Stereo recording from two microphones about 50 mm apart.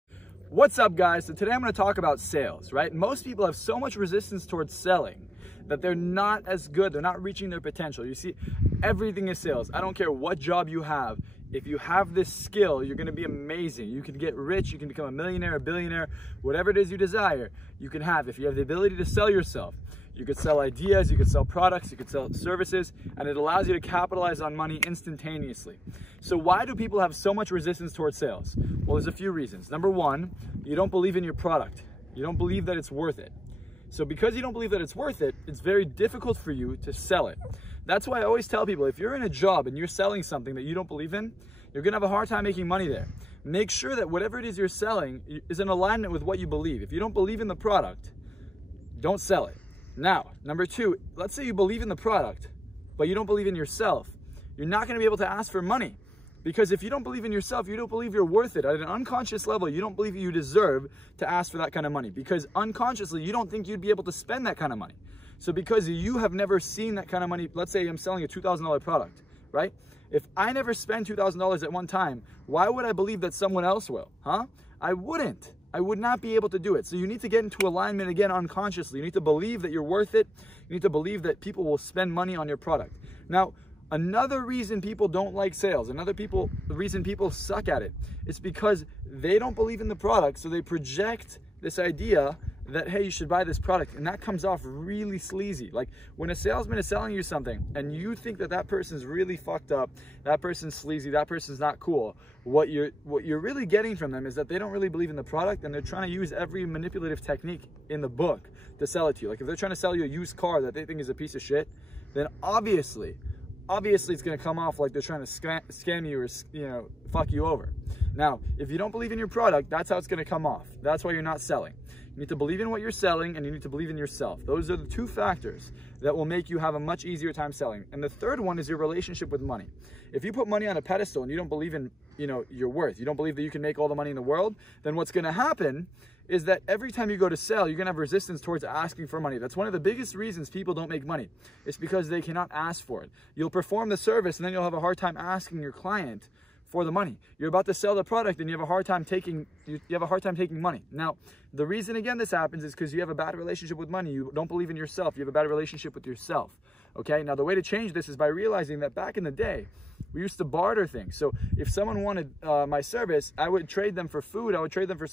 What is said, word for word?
What's up, guys? So today I'm going to talk about sales, right? Most people have so much resistance towards selling that they're not as good. They're not reaching their potential. You see, everything is sales. I don't care what job you have. If you have this skill, you're going to be amazing. You can get rich. You can become a millionaire, a billionaire, whatever it is you desire, you can have. If you have the ability to sell yourself, you could sell ideas, you could sell products, you could sell services, and it allows you to capitalize on money instantaneously. So why do people have so much resistance towards sales? Well, there's a few reasons. Number one, you don't believe in your product. You don't believe that it's worth it. So because you don't believe that it's worth it, it's very difficult for you to sell it. That's why I always tell people, if you're in a job and you're selling something that you don't believe in, you're gonna have a hard time making money there. Make sure that whatever it is you're selling is in alignment with what you believe. If you don't believe in the product, don't sell it. Now, number two, let's say you believe in the product, but you don't believe in yourself. You're not gonna be able to ask for money. Because if you don't believe in yourself, you don't believe you're worth it. At an unconscious level, you don't believe you deserve to ask for that kind of money. Because unconsciously, you don't think you'd be able to spend that kind of money. So because you have never seen that kind of money, let's say I'm selling a two thousand dollar product, right? If I never spend two thousand dollars at one time, why would I believe that someone else will, huh? I wouldn't. I would not be able to do it. So you need to get into alignment again unconsciously. You need to believe that you're worth it. You need to believe that people will spend money on your product. Now, another reason people don't like sales, another people, the reason people suck at it, it's because they don't believe in the product, so they project this idea that, hey, you should buy this product, and that comes off really sleazy. Like when a salesman is selling you something and you think that that person's really fucked up, that person's sleazy, that person's not cool, what you're what you're really getting from them is that they don't really believe in the product, and they're trying to use every manipulative technique in the book to sell it to you. Like if they're trying to sell you a used car that they think is a piece of shit, then obviously obviously it's going to come off like they're trying to scam, scam you or, you know, fuck you over. Now, if you don't believe in your product, that's how it's going to come off. That's why you're not selling. You need to believe in what you're selling, and you need to believe in yourself. Those are the two factors that will make you have a much easier time selling. And the third one is your relationship with money. If you put money on a pedestal and you don't believe in, you know, your worth, you don't believe that you can make all the money in the world, then what's going to happen is that every time you go to sell, you're going to have resistance towards asking for money. That's one of the biggest reasons people don't make money. It's because they cannot ask for it. You'll perform the service, and then you'll have a hard time asking your client for the money. You're about to sell the product, and you have a hard time taking you, you have a hard time taking money. Now, the reason again this happens is because you have a bad relationship with money. You don't believe in yourself. You have a bad relationship with yourself. Okay? Now, the way to change this is by realizing that back in the day, we used to barter things. So if someone wanted uh, my service, I would trade them for food. I would trade them for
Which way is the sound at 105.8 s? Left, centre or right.
Left.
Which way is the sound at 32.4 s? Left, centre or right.
Left.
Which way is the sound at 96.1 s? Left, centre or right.
Left.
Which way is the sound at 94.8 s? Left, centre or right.
Left.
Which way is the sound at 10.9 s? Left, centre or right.
Left.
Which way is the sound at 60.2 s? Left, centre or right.
Left.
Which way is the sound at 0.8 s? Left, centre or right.
Left.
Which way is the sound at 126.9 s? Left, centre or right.
Left.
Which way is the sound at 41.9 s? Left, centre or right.
Left.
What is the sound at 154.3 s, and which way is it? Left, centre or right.
Speech, left.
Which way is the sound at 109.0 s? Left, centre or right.
Left.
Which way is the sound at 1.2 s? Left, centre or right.
Left.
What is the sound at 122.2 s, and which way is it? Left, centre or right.
Speech, left.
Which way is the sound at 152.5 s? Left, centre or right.
Left.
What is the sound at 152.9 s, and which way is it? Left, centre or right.
Speech, left.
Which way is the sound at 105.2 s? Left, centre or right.
Left.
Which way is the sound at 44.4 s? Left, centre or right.
Left.